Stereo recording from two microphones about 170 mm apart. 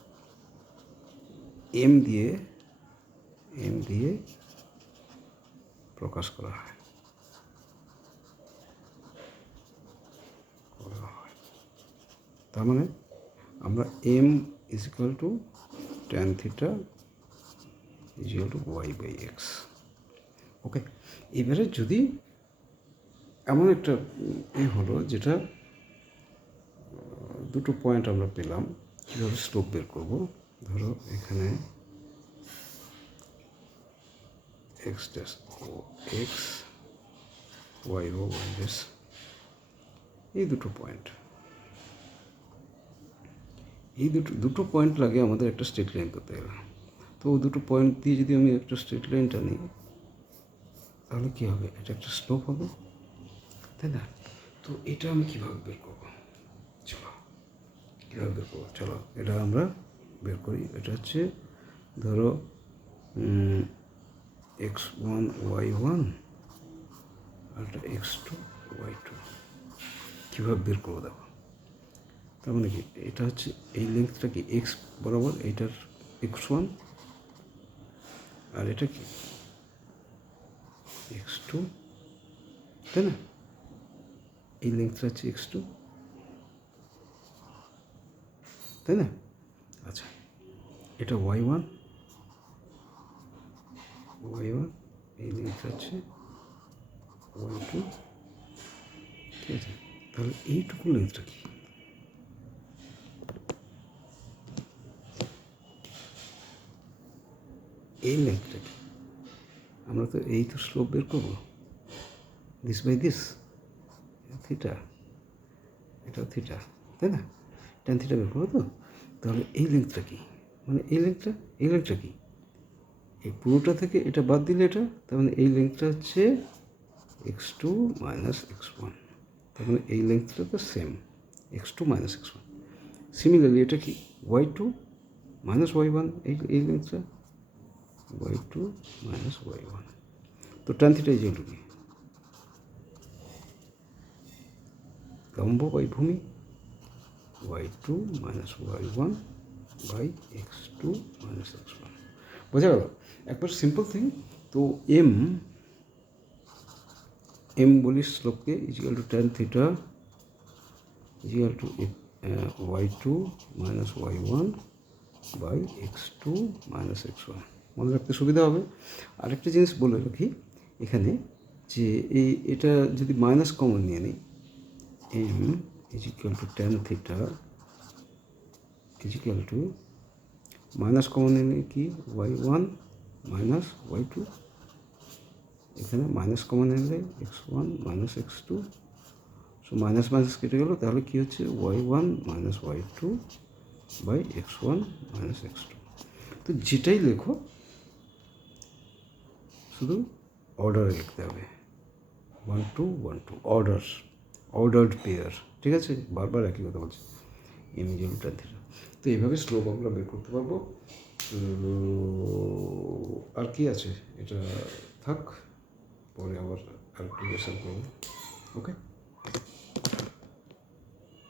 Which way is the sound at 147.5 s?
10° right (ahead or behind).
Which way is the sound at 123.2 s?
10° right (ahead or behind).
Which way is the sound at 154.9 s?
15° right (ahead or behind).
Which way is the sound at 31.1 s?
10° right (ahead or behind).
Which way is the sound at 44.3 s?
5° right (ahead or behind).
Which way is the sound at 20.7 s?
Centre (ahead or behind).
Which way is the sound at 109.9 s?
10° right (ahead or behind).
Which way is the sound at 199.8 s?
30° right (ahead or behind).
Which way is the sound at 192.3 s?
10° right (ahead or behind).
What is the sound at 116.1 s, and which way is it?
Speech, 10° right (ahead or behind).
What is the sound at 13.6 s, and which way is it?
Speech, 5° right (ahead or behind).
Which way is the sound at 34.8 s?
5° right (ahead or behind).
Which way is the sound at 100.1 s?
10° right (ahead or behind).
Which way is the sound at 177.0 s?
10° right (ahead or behind).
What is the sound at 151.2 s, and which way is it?
Speech, 10° right (ahead or behind).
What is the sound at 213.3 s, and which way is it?
Speech, 5° right (ahead or behind).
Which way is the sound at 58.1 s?
5° left (ahead or behind).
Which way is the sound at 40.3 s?
5° right (ahead or behind).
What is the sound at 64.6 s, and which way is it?
Speech, 10° right (ahead or behind).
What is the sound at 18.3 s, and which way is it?
Speech, centre (ahead or behind).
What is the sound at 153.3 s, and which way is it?
Speech, centre (ahead or behind).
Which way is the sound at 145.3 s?
10° right (ahead or behind).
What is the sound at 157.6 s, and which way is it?
Speech, 15° right (ahead or behind).